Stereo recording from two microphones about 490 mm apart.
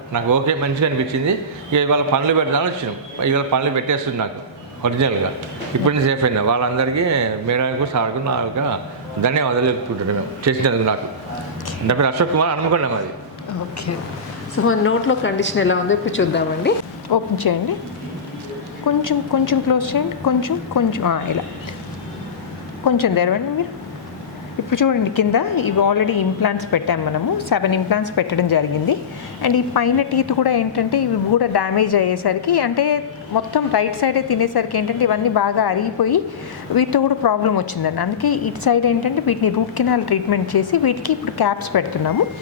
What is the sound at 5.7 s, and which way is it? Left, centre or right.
A man's voice, right.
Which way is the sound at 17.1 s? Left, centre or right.
Left.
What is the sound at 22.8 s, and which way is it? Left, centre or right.
A woman's voice, left.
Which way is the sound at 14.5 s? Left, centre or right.
Left.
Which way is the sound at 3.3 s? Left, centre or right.
Right.